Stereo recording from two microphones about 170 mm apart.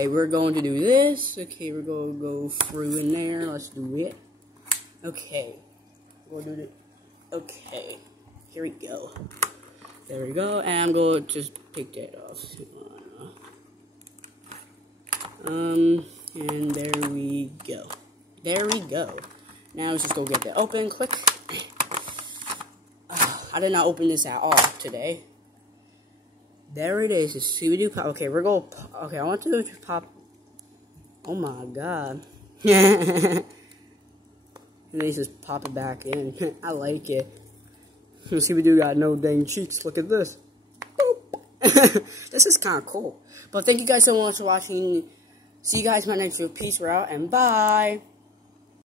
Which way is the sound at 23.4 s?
25° right (ahead or behind).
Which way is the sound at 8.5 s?
20° right (ahead or behind).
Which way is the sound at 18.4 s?
25° right (ahead or behind).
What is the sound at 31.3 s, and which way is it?
Speech, 20° right (ahead or behind).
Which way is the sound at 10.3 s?
35° right (ahead or behind).